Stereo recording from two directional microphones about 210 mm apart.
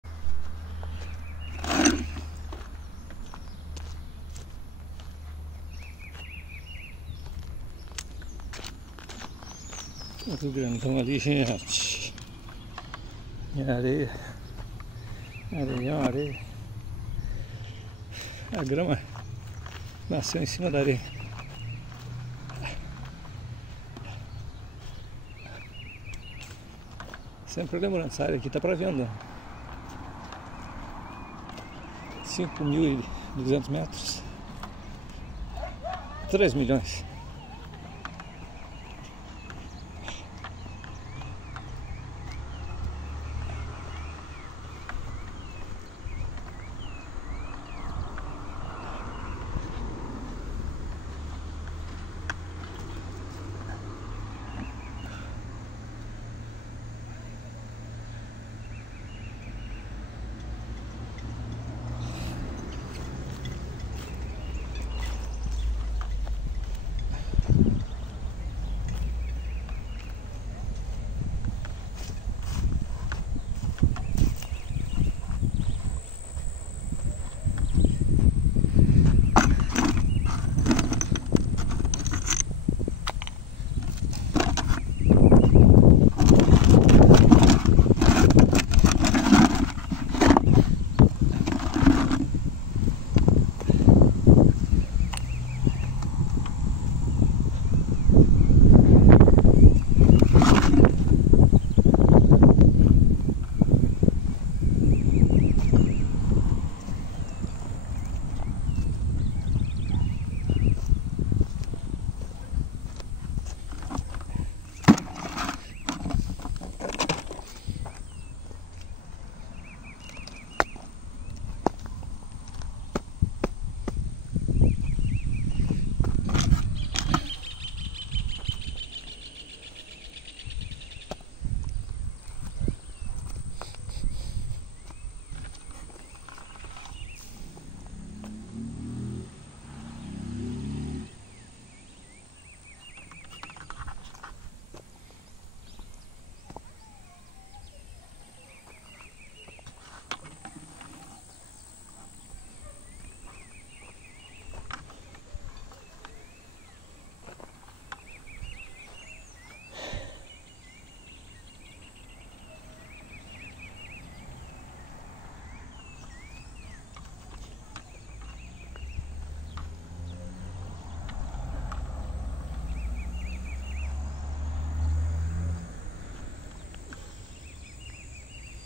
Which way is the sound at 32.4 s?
30° right (ahead or behind).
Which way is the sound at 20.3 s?
40° right (ahead or behind).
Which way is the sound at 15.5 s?
15° right (ahead or behind).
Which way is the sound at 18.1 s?
35° right (ahead or behind).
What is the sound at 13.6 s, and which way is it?
Speech, 20° right (ahead or behind).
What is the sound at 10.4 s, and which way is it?
Speech, 35° right (ahead or behind).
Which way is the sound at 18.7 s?
35° right (ahead or behind).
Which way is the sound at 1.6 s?
10° left (ahead or behind).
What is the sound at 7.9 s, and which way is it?
Walk, centre (ahead or behind).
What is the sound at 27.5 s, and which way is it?
Speech, 35° right (ahead or behind).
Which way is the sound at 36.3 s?
30° right (ahead or behind).